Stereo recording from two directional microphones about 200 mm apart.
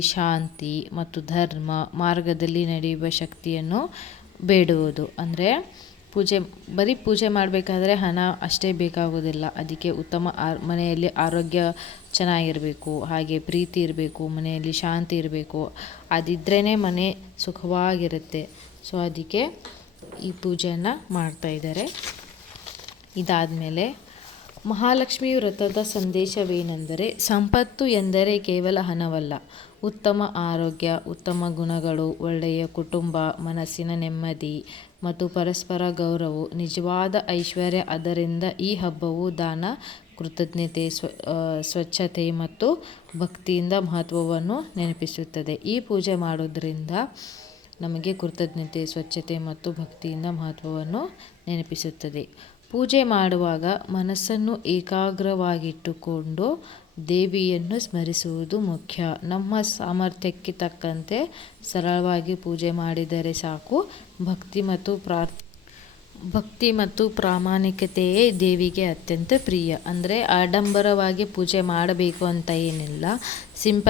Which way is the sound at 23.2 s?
35° left (ahead or behind).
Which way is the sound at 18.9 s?
30° left (ahead or behind).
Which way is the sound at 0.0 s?
35° left (ahead or behind).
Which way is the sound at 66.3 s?
35° left (ahead or behind).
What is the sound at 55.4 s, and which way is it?
A woman's voice, 30° left (ahead or behind).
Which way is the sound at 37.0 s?
25° left (ahead or behind).